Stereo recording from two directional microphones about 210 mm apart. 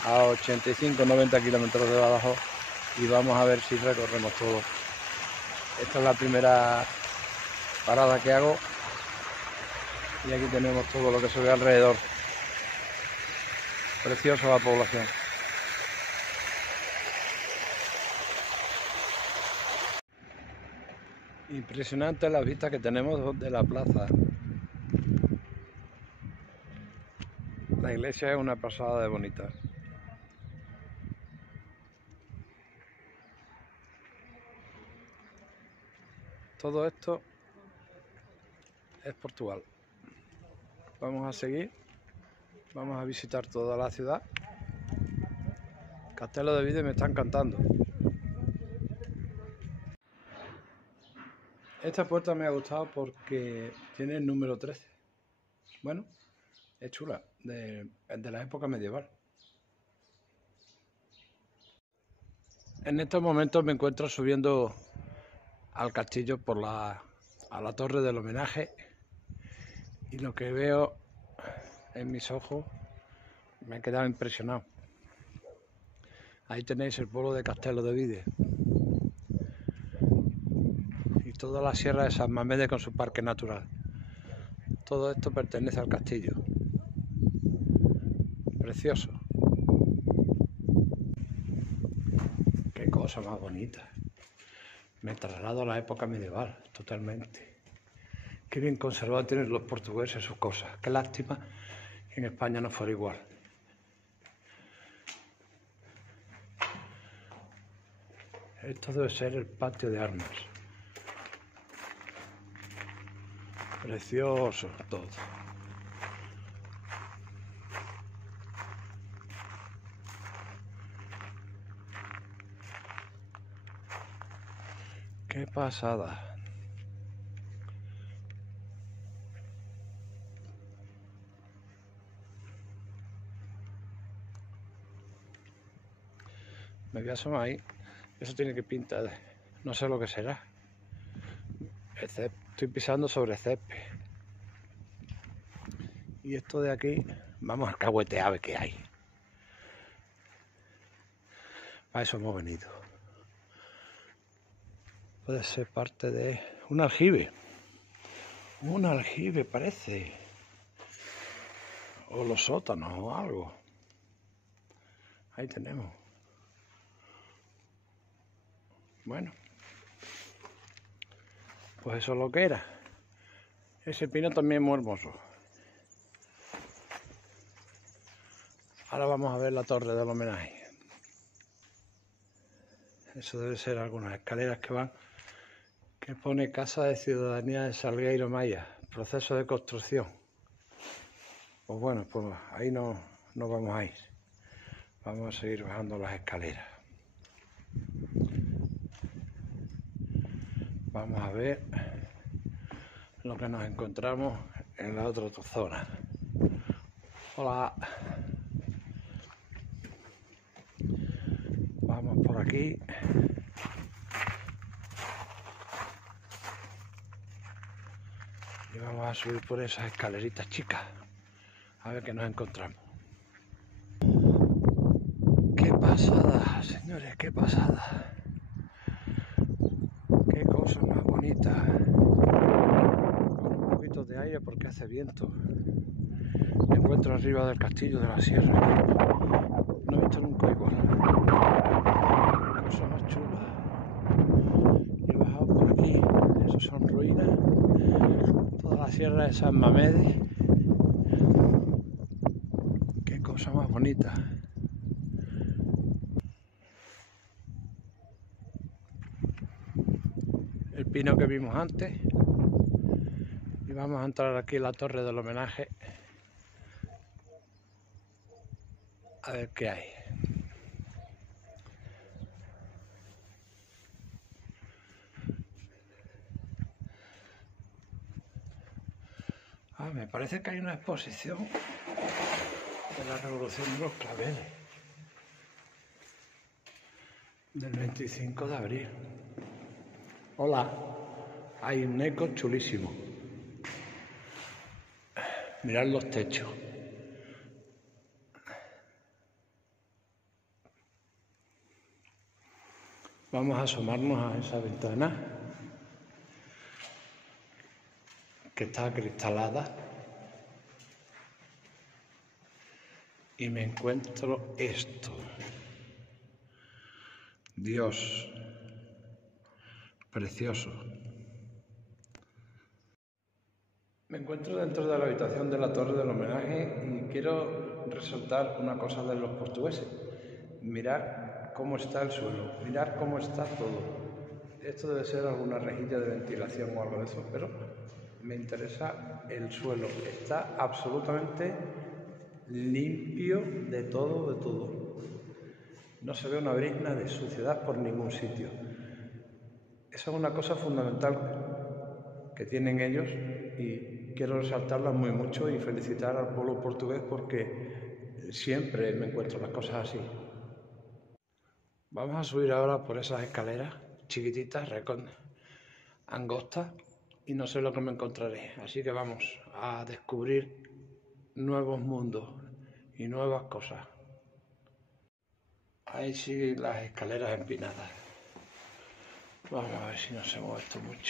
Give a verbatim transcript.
a ochenta y cinco noventa kilómetros de Badajoz y vamos a ver si recorremos todo. Esta es la primera parada que hago y aquí tenemos todo lo que se ve alrededor. Preciosa la población. Impresionante las vistas que tenemos de la plaza. La iglesia es una pasada de bonita. Todo esto es Portugal. Vamos a seguir. Vamos a visitar toda la ciudad. Castelo de Vides me está encantando. Esta puerta me ha gustado porque tiene el número trece. Bueno, es chula, de, de la época medieval. En estos momentos me encuentro subiendo al castillo por la, a la torre del homenaje y lo que veo en mis ojos me ha quedado impresionado. Ahí tenéis el pueblo de Castelo de Vides y toda la sierra de San Mamede con su parque natural. Todo esto pertenece al castillo. Precioso. Qué cosa más bonita. Me traslado a la época medieval, totalmente. Qué bien conservado tienen los portugueses sus cosas. Qué lástima que en España no fuera igual. Esto debe ser el patio de armas. Precioso todo. Qué pasada. Me voy a asomar ahí. Eso tiene que pintar. No sé lo que será. Estoy pisando sobre césped. Y esto de aquí, vamos a cahuetear a ver qué hay. Para eso hemos venido. Puede ser parte de un aljibe. Un aljibe parece. O los sótanos o algo. Ahí tenemos. Bueno. Pues eso es lo que era. Ese pino también es muy hermoso. Ahora vamos a ver la torre del homenaje. Eso debe ser algunas escaleras que van, que pone Casa de Ciudadanía de Salgueiro Maya, proceso de construcción. Pues bueno, pues ahí no, no vamos a ir. Vamos a seguir bajando las escaleras. Vamos a ver lo que nos encontramos en la otra zona. Hola. Vamos por aquí. Y vamos a subir por esas escaleritas chicas. A ver qué nos encontramos. ¡Qué pasada, señores! ¡Qué pasada! ¡Qué cosa más bonita! Con un poquito de aire porque hace viento. Me encuentro arriba del castillo de la sierra. No he visto nunca igual. La cosa más chula. He bajado por aquí. Eso son ruinas. Toda la sierra de San Mamede. Qué cosa más bonita. El pino que vimos antes. Y vamos a entrar aquí en la torre del homenaje. A ver qué hay. Ah, me parece que hay una exposición de la Revolución de los Claveles del veinticinco de abril. Hola, hay un eco chulísimo. Mirad los techos. Vamos a asomarnos a esa ventana que está acristalada y me encuentro esto. Dios, precioso. Me encuentro dentro de la habitación de la torre del homenaje y quiero resaltar una cosa de los portugueses. Mirad cómo está el suelo, mirad cómo está todo. Esto debe ser alguna rejilla de ventilación o algo de eso, pero me interesa el suelo. Está absolutamente limpio de todo, de todo. No se ve una brizna de suciedad por ningún sitio. Esa es una cosa fundamental que tienen ellos y quiero resaltarla muy mucho y felicitar al pueblo portugués porque siempre me encuentro las cosas así. Vamos a subir ahora por esas escaleras chiquititas, angostas, y no sé lo que me encontraré. Así que vamos a descubrir nuevos mundos y nuevas cosas. Ahí siguen las escaleras empinadas. Vamos a ver si no se mueve esto mucho.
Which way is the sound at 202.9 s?
10° left (ahead or behind).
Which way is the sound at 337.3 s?
10° right (ahead or behind).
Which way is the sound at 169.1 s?
10° left (ahead or behind).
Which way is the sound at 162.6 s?
10° left (ahead or behind).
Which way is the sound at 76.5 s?
5° left (ahead or behind).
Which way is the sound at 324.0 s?
5° right (ahead or behind).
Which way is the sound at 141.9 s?
5° left (ahead or behind).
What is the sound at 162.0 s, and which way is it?
Speech, 30° left (ahead or behind).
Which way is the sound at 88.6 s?
Centre (ahead or behind).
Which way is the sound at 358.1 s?
Centre (ahead or behind).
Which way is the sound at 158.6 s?
30° left (ahead or behind).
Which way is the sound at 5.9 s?
5° left (ahead or behind).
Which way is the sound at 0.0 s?
10° left (ahead or behind).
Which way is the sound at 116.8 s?
10° right (ahead or behind).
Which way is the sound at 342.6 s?
5° right (ahead or behind).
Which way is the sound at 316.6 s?
5° left (ahead or behind).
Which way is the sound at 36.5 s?
Centre (ahead or behind).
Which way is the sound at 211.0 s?
15° left (ahead or behind).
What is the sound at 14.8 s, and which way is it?
Gush, 55° right (ahead or behind).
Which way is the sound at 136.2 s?
5° left (ahead or behind).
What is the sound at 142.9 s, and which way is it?
Speech, 5° left (ahead or behind).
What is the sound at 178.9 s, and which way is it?
Speech, 10° left (ahead or behind).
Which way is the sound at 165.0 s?
15° left (ahead or behind).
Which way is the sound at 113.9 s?
Centre (ahead or behind).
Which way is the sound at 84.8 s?
Centre (ahead or behind).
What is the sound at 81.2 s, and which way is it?
Speech, centre (ahead or behind).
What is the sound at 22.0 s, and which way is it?
Speech, centre (ahead or behind).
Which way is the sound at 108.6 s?
10° left (ahead or behind).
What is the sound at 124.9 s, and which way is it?
Speech, centre (ahead or behind).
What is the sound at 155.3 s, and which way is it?
Speech, 20° left (ahead or behind).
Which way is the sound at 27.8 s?
5° right (ahead or behind).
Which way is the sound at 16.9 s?
40° right (ahead or behind).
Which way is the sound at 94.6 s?
5° left (ahead or behind).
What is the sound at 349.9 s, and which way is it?
A man's voice, 5° right (ahead or behind).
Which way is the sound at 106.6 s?
10° right (ahead or behind).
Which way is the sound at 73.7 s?
5° left (ahead or behind).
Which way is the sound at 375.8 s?
5° left (ahead or behind).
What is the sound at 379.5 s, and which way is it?
Speech, 5° left (ahead or behind).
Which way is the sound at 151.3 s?
10° left (ahead or behind).